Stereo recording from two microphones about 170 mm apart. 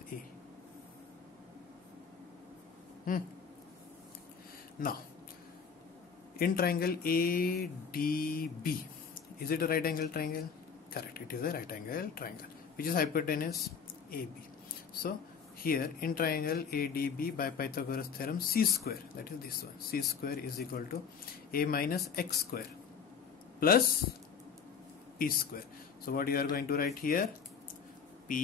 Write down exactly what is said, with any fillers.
A. Hmm. Now, in triangle A D B, is it a right angle triangle? Correct, it is a right angle triangle which is hypotenuse A B. So here in triangle A D B, by Pythagoras theorem, C square, that is this one, C square is equal to A minus X square plus P square. So what you are going to write here?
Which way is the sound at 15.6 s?
60° left (ahead or behind).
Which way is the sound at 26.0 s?
60° left (ahead or behind).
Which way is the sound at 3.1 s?
55° left (ahead or behind).